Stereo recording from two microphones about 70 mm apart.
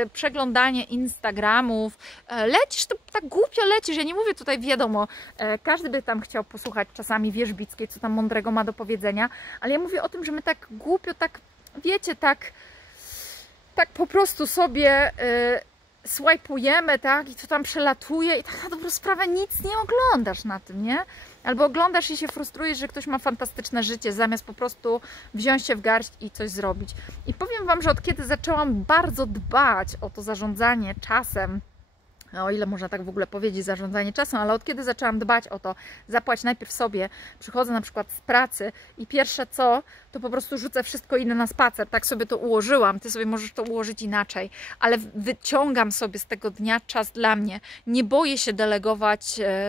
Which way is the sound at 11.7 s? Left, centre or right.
Left.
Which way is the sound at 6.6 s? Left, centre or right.
Left.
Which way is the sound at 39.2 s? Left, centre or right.
Left.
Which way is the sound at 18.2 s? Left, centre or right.
Left.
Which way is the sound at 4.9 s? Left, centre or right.
Left.